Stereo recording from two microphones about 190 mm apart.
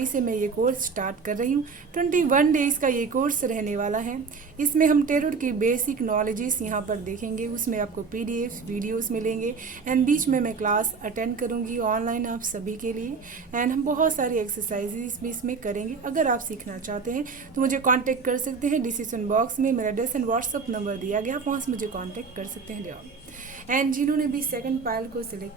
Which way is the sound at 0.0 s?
45° right (ahead or behind).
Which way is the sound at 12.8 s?
45° right (ahead or behind).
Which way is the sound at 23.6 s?
45° right (ahead or behind).